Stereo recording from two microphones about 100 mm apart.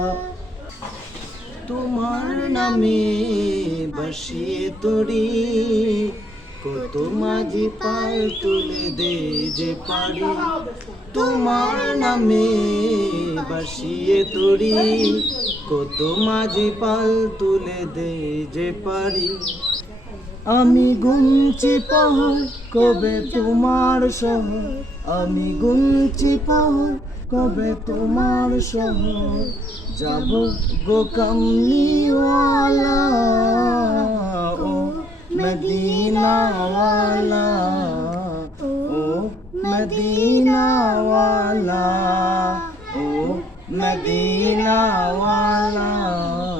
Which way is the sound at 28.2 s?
30° left (ahead or behind).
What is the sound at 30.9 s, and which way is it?
Child singing, 35° left (ahead or behind).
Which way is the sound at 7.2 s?
5° left (ahead or behind).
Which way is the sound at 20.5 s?
30° left (ahead or behind).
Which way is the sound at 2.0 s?
5° left (ahead or behind).